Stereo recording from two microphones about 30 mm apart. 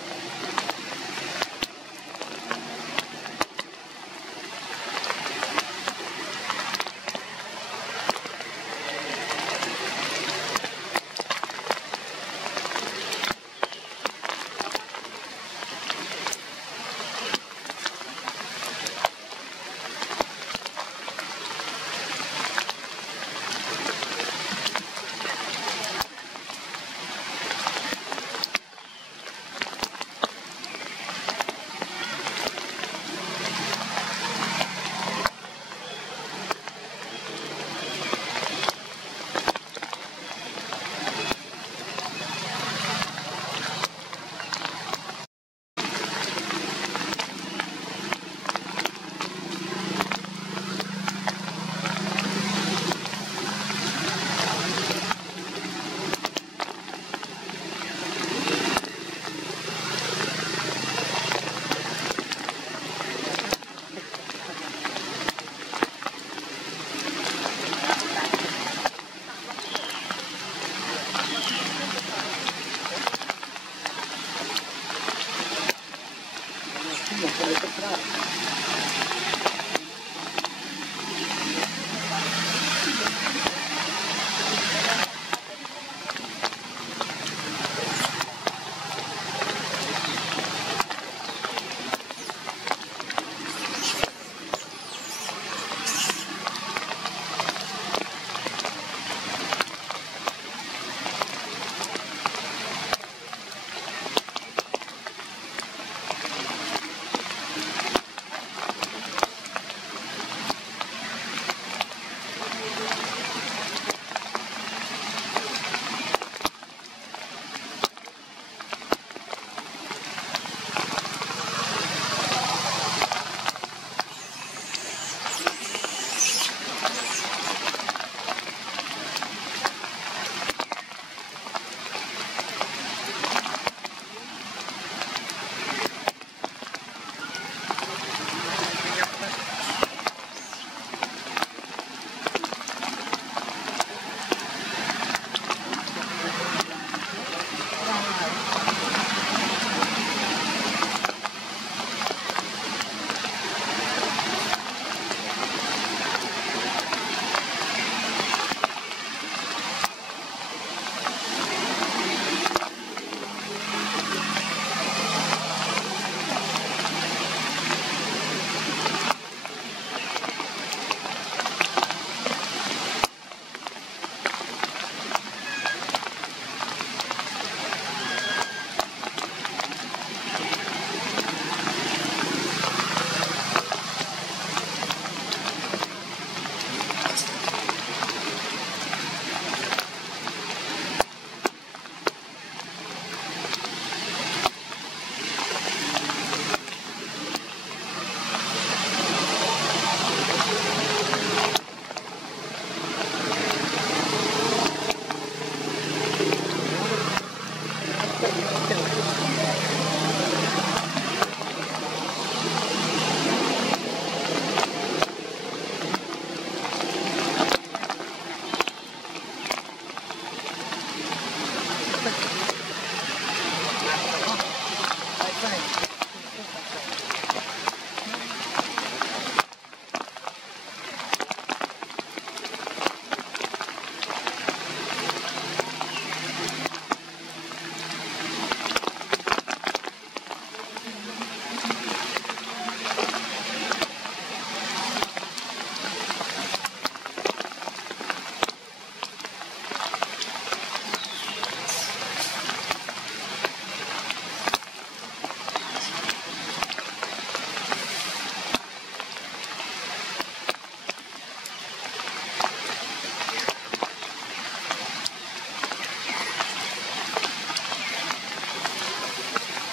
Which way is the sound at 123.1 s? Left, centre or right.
Centre.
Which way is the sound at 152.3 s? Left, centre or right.
Centre.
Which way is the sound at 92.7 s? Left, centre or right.
Centre.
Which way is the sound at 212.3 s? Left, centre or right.
Centre.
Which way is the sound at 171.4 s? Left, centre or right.
Centre.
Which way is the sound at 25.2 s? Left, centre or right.
Centre.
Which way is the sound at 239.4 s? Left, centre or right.
Centre.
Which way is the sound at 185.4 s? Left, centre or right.
Centre.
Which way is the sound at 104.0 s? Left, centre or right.
Centre.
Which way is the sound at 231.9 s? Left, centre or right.
Centre.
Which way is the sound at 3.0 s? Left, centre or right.
Centre.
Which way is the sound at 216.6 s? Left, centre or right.
Centre.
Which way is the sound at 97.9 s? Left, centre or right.
Centre.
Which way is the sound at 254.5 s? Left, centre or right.
Centre.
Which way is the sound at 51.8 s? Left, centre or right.
Centre.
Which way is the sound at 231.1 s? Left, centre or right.
Centre.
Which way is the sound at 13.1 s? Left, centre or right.
Centre.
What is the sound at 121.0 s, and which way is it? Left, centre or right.
Fire, centre.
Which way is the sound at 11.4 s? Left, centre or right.
Centre.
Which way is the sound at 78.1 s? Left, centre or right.
Centre.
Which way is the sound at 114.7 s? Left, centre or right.
Centre.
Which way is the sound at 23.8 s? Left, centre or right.
Centre.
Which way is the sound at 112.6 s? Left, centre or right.
Centre.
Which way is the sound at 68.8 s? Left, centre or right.
Left.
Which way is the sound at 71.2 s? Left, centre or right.
Centre.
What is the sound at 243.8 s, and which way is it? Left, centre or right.
Vehicle, centre.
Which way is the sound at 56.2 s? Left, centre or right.
Centre.